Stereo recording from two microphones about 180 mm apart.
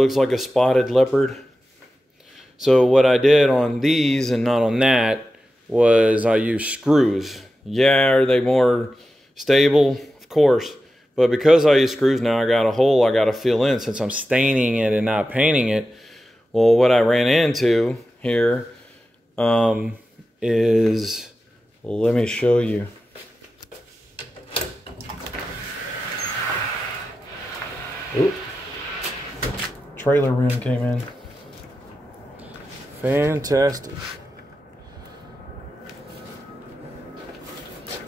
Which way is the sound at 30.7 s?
5° left (ahead or behind).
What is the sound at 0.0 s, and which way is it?
Speech, centre (ahead or behind).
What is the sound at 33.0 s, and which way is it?
Speech, 15° right (ahead or behind).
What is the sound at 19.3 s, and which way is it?
Speech, 5° left (ahead or behind).